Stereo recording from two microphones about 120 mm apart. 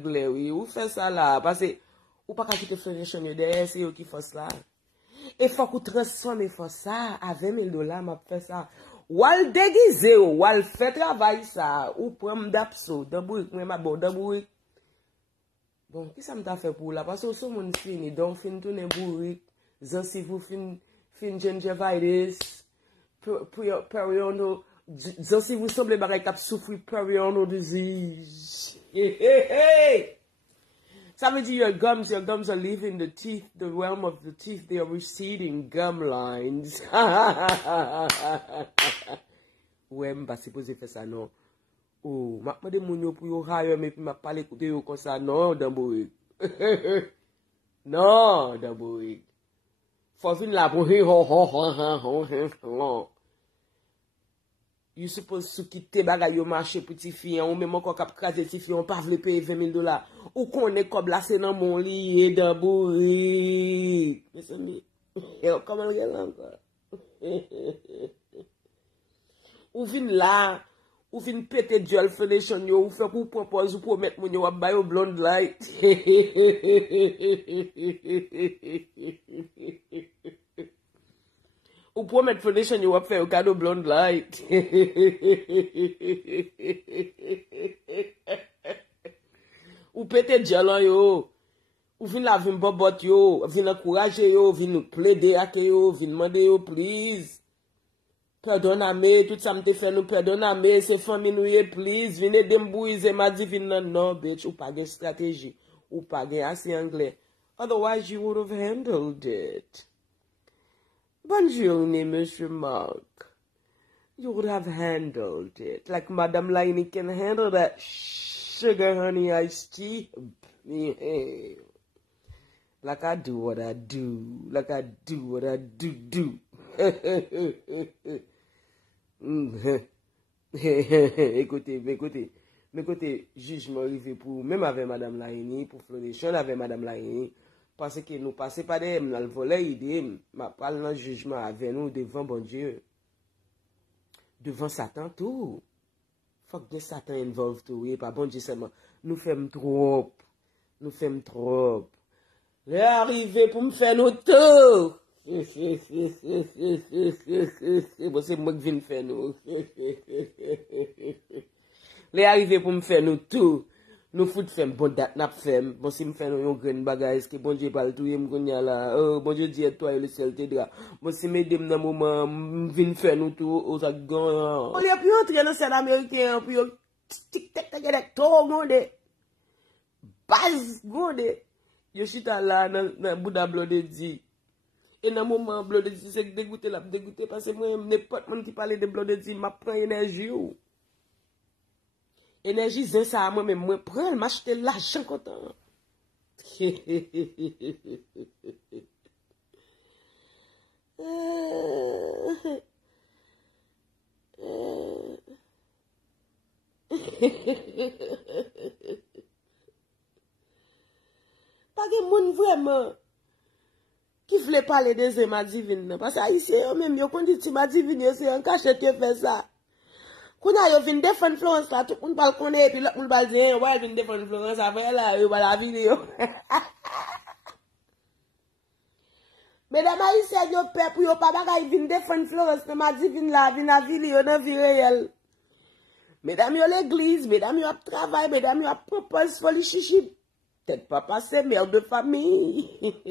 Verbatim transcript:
Oui, ou fait ça là, parce que ou pas qu'à quitter frère chemin derrière, c'est eux qui font ça. Et faut qu'on transforme ça à vingt mille dollars, m'a fait ça. Ou al déguiser, ou al fait travail ça, ou prendre d'abso, d'abou, moi bon d'abou. Bon, qui ça m'a fait pour là parce que ce monde fini, donc fin tourner bourrique, zansi vous fin fin gingivitis, periodo, zansi vous semble bagay cap souffrir periodo disease. Hey, hey, hey. Ça veut dire your gums, your gums are leaving the teeth, the realm of the teeth, they are receding gum lines. Ouais, m'pas supposé faire ça non. Oh, m'a demandé moun yo pour yo hire mais puis m'a parler côté yo comme ça non d'amboué. Non, d'amboué. Faut venir là pour ho ho ho ho. You suppose to quitter bagay yo marché petit fille ou même encore cap craser petit fille on pas vle payer vingt mille dollars ou connaît comme là c'est dans mon lit et d'amboué. Mes amis, comment on est encore? Ou vin là ou vin péter dual foundation yo ou fait pour propose ou pour mettre mon yo ba yo blonde light. Ou pour mettre foundation yo va faire cadeau blonde light. Ou péter dual yo. Ou vin la vin bobot yo, vin encourager yo, vin plaider ak yo, vin demander yo please. Pardonnez-moi, tout ça me fait nous pardonnez-moi, c'est famille nous est please, venez d'embouiser ma dit non non bitch, ou pas de stratégie, ou pas de assez anglais. Otherwise you would have handled it. Bonjour, Monsieur Mark. You would have handled it. Like Madame Laini can handle that sugar honey iced tea. Yeah. Like I do what I do. Like I do what I do do. Écoutez, écoutez, écoutez, jugement arrivé pour, même avec Madame Laini, pour Flonation avec Madame Laini, parce que nous passons pas des dans le volet idée, ma parle dans jugement avec nous devant bon Dieu, devant Satan tout. Faut que Satan involve tout, et pas bon Dieu seulement. Nous faisons trop, nous faisons trop. L'arrivée pour me faire nous tout. Bon, c'est moi qui viens de faire nous. Les arrivés pour me faire nous tout. Nous fout faire bon date n'a fait. Bon si me faire nous un grand bagage que bon Dieu parle tout me connait là. Oh bon Dieu dit toi le ciel te dra. Bon si me dem dans moment vinn faire nous tout au ça gan. On y a plus entrer dans cet américain puis tic tac tac tac tout gonde. Base gonde. Yo chita là dans Bouddha Blood dit. Et dans le moment, Blood de c'est dégoûté là, dégoûté parce que moi, n'importe qui qui parle de Blood de m'a prend énergie. Énergie, c'est ça, moi-même, moi, prends, m'acheter l'argent content. Pas de monde vraiment. Qui voulait parler de ces ma divine parce que ici même yo kon dit ma divine c'est un cachet te fait ça qu'on a yo vinn défendre Florence là tout monde parle connaît puis l'autre monde parle dire ouais vinn défendre Florence après là yo va la vidéo mesdames haïtiens yo peur pour yo pas bagay vinn défendre Florence ma divine là vinn la vidéo dans vie réelle mesdames yo l'église mesdames yo travail mesdames yo propose folie chichi peut-être pas passer mère de famille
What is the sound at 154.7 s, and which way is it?
Speech, 45° left (ahead or behind).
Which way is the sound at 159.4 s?
50° left (ahead or behind).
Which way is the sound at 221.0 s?
30° left (ahead or behind).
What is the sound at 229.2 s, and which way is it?
Speech, 35° left (ahead or behind).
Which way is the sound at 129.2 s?
25° left (ahead or behind).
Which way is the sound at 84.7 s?
40° left (ahead or behind).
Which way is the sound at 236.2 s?
25° left (ahead or behind).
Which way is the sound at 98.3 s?
40° left (ahead or behind).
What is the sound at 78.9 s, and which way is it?
Owl, 45° left (ahead or behind).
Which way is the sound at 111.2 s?
30° left (ahead or behind).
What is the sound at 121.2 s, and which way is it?
Speech, 35° left (ahead or behind).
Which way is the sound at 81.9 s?
35° left (ahead or behind).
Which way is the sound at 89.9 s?
40° left (ahead or behind).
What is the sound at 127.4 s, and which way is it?
Speech, 45° left (ahead or behind).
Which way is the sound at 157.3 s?
25° left (ahead or behind).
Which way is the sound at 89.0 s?
25° left (ahead or behind).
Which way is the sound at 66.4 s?
45° left (ahead or behind).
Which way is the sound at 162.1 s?
15° left (ahead or behind).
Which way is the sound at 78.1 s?
30° left (ahead or behind).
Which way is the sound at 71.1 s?
30° left (ahead or behind).